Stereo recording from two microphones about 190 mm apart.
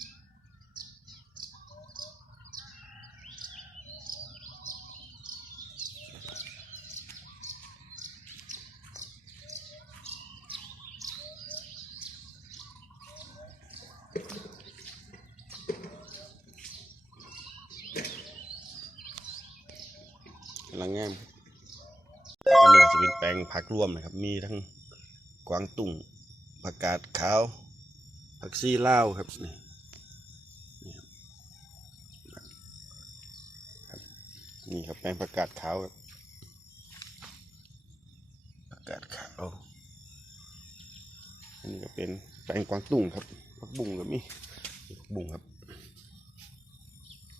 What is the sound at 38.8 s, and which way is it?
Speech, 5° left (ahead or behind).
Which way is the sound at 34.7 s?
10° right (ahead or behind).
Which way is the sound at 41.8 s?
5° right (ahead or behind).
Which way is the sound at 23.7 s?
15° right (ahead or behind).